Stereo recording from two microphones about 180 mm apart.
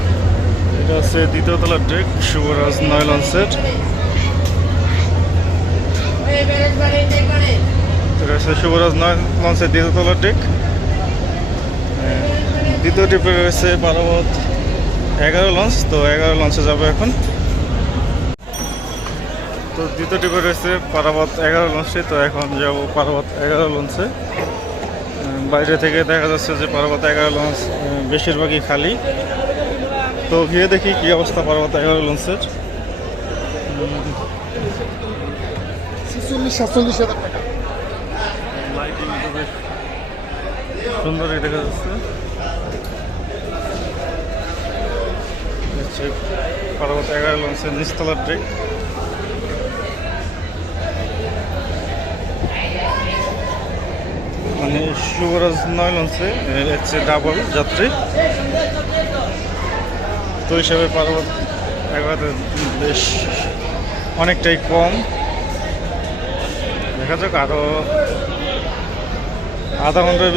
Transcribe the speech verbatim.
এটা আছে দ্বিতীয় তলার ডেক, শুভরাজ নাইলন সেট। এটা আছে শুভরাজ নাইলন সেট দ্বিতীয় তলার ডেক। দ্বিতীয় ট্রিপে রয়েছে পারাবত এগারো লঞ্চ, তো এগারো লঞ্চে যাবো এখন। তো দ্বিতীয় ট্রিপে রয়েছে পারাবত এগারো লঞ্চে, তো এখন যাব পারাবত এগারো লঞ্চে। বাইরে থেকে দেখা যাচ্ছে যে পারাবত এগারো লঞ্চ বেশিরভাগই খালি, তো গিয়ে দেখি কি অবস্থা পারাবত এগারো লঞ্চের। সুন্দরই দেখা যাচ্ছে পারাবত এগারো লঞ্চের নিচতলার ডেক। মানে শুভরাজ নয় লঞ্চে হচ্ছে ডাবল যাত্রী, তো হিসাবে পারাবত এগারোতে বেশ অনেকটাই কম। দেখা যাক আরো আধা ঘন্টা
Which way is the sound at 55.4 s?
15° left (ahead or behind).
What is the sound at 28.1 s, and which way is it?
Speech, 30° left (ahead or behind).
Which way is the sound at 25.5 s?
20° left (ahead or behind).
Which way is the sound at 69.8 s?
15° left (ahead or behind).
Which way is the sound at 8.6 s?
5° left (ahead or behind).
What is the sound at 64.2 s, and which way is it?
Speech, 10° left (ahead or behind).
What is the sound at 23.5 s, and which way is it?
Speech, 30° left (ahead or behind).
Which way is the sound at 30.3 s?
20° left (ahead or behind).